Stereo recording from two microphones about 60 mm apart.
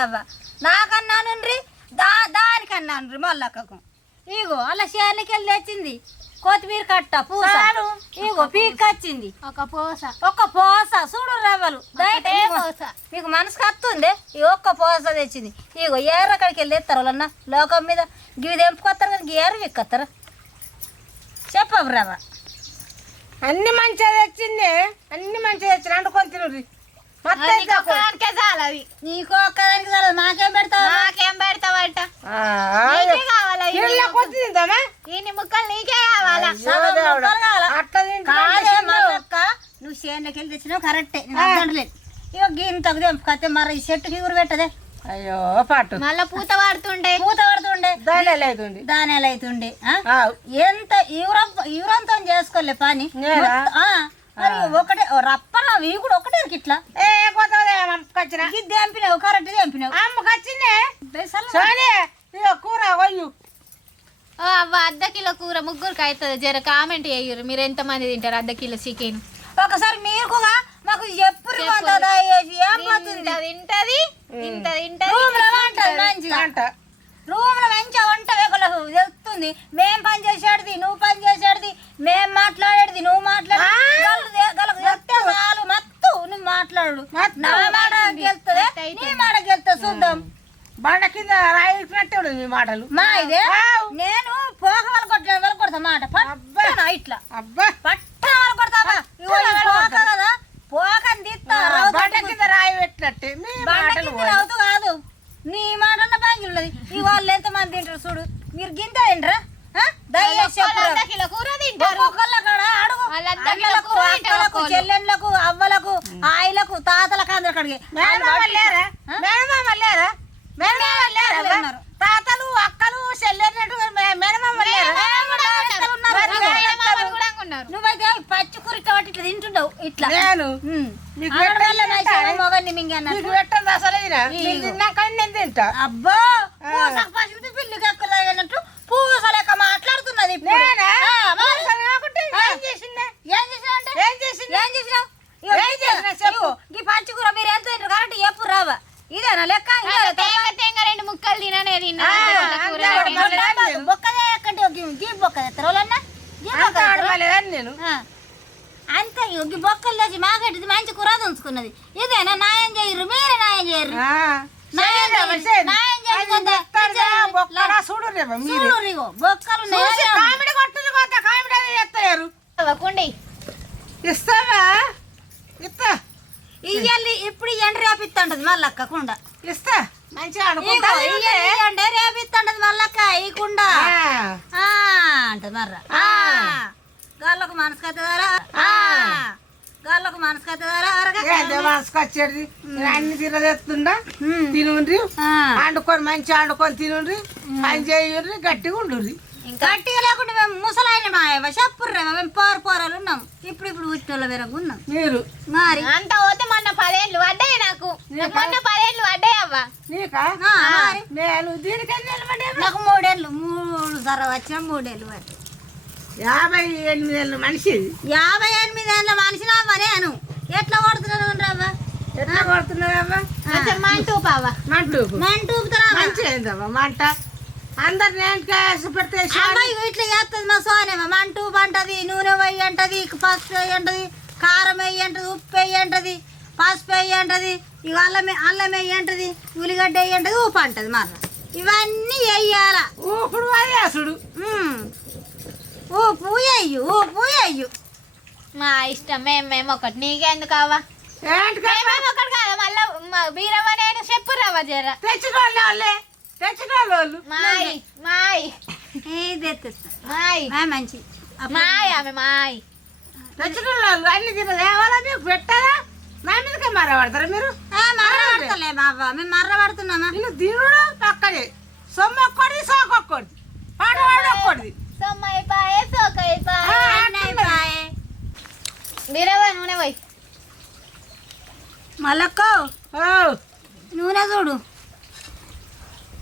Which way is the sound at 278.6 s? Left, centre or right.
Centre.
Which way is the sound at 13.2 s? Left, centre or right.
Left.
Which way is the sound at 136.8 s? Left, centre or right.
Centre.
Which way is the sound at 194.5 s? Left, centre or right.
Centre.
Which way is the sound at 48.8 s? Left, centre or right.
Left.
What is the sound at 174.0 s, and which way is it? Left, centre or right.
Speech, centre.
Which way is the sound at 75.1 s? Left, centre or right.
Centre.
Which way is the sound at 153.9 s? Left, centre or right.
Left.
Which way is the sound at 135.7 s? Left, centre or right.
Left.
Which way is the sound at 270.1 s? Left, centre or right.
Right.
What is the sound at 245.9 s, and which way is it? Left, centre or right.
Speech, centre.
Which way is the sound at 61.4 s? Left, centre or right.
Centre.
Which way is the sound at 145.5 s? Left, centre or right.
Centre.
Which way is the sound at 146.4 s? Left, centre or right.
Left.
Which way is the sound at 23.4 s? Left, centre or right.
Right.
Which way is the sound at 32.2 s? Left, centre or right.
Centre.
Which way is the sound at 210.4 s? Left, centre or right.
Centre.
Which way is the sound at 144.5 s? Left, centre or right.
Left.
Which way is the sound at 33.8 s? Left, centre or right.
Centre.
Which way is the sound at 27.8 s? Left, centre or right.
Centre.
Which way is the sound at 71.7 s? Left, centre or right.
Centre.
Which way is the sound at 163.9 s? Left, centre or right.
Centre.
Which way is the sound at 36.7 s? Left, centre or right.
Left.